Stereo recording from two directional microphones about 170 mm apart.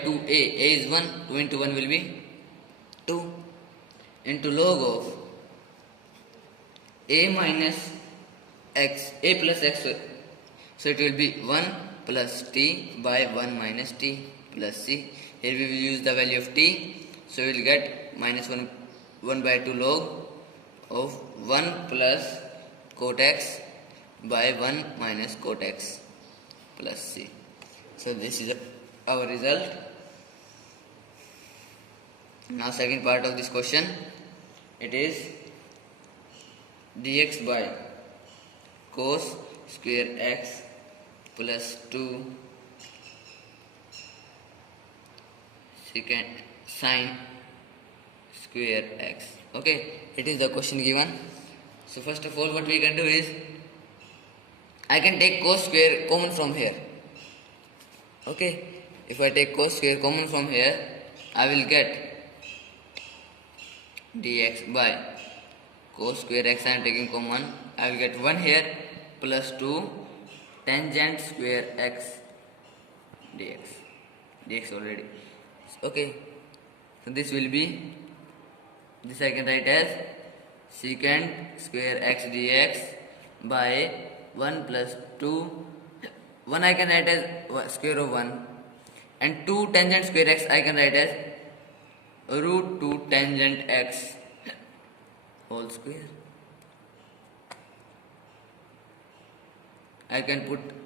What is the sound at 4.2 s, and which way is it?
A man's voice, 70° left (ahead or behind).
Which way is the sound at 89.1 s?
90° left.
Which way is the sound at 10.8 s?
70° left (ahead or behind).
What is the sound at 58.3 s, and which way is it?
A man's voice, 55° left (ahead or behind).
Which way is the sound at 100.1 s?
90° left.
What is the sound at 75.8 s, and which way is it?
A man's voice, 65° left (ahead or behind).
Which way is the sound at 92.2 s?
90° left.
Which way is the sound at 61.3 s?
75° left (ahead or behind).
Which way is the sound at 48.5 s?
85° left.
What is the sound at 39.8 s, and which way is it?
A man's voice, 60° left (ahead or behind).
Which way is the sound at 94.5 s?
90° left.